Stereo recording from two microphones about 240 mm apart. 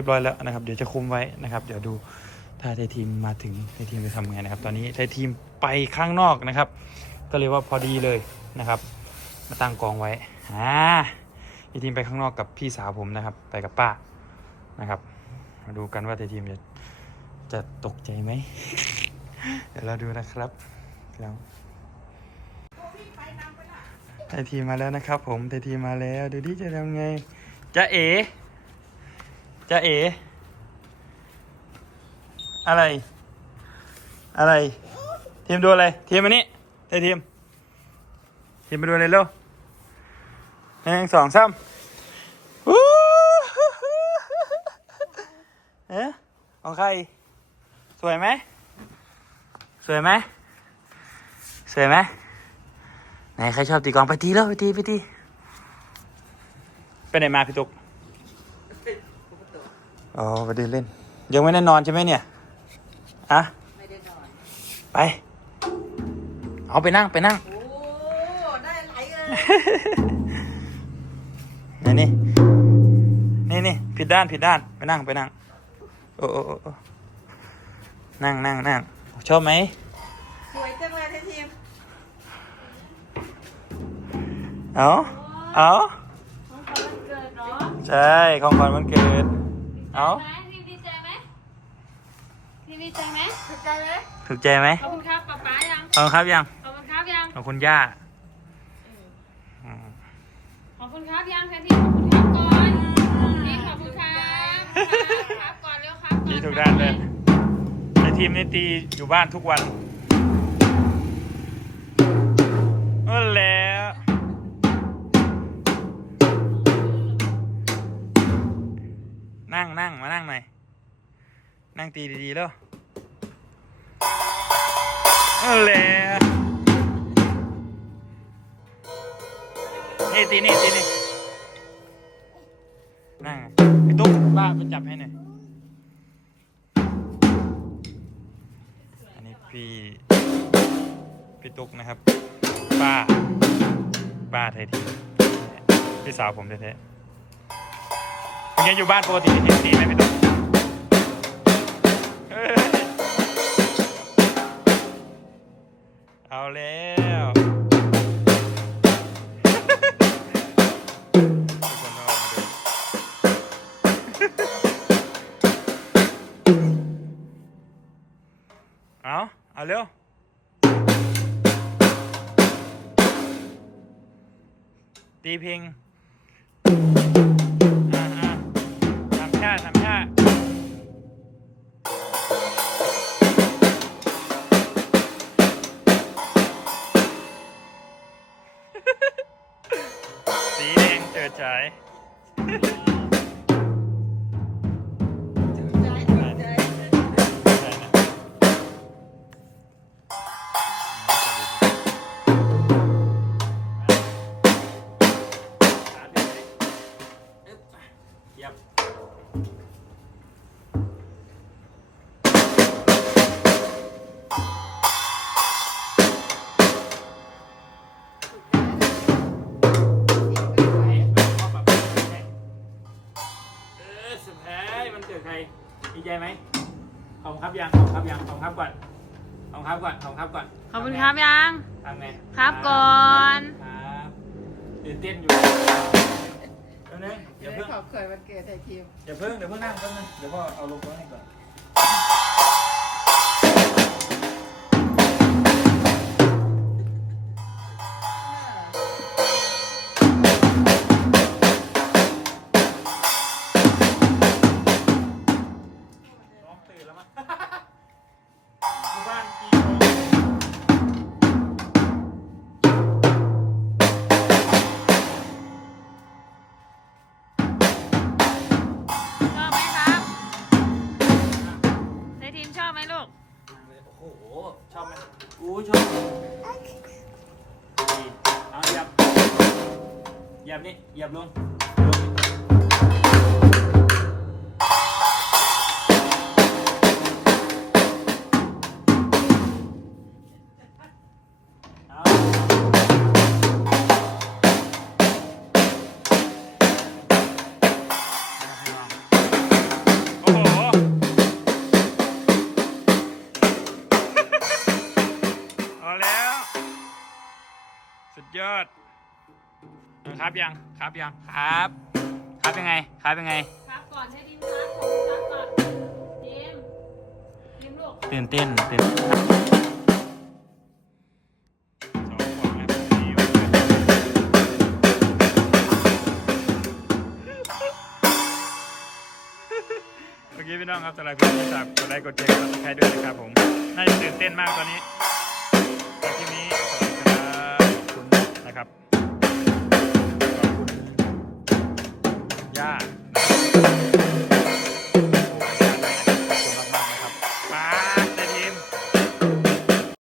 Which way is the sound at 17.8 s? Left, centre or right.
Left.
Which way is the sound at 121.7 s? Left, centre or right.
Centre.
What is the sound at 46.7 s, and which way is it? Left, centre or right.
A man's voice, centre.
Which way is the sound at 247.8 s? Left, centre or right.
Centre.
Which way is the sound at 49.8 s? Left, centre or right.
Centre.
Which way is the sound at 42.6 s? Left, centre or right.
Centre.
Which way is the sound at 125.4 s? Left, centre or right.
Centre.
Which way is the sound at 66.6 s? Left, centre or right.
Centre.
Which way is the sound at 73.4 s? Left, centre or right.
Centre.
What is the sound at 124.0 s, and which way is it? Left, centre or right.
Music, centre.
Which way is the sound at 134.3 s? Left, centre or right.
Left.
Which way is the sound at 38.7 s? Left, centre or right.
Centre.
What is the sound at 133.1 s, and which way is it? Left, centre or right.
Drum, centre.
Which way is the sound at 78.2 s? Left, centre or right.
Centre.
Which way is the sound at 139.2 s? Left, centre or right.
Centre.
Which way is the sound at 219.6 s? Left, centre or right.
Centre.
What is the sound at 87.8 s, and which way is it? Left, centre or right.
A woman's voice, centre.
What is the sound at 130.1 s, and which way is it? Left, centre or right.
Speech, centre.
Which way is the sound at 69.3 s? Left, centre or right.
Centre.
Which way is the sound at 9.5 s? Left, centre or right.
Centre.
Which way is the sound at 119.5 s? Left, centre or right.
Centre.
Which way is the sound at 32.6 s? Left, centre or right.
Centre.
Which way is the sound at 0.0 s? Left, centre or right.
Centre.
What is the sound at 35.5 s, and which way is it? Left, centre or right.
A man's voice, centre.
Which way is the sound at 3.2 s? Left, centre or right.
Left.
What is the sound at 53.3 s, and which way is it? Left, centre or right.
Speech, centre.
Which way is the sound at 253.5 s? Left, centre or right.
Centre.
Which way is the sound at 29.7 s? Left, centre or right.
Centre.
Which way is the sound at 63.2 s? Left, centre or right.
Centre.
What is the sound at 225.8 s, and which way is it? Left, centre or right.
Dishes, centre.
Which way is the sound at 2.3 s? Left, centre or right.
Left.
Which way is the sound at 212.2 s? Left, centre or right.
Centre.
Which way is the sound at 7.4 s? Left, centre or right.
Centre.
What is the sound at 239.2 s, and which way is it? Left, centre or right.
Speech, centre.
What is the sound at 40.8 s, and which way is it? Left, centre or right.
A man's voice, centre.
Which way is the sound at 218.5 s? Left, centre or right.
Centre.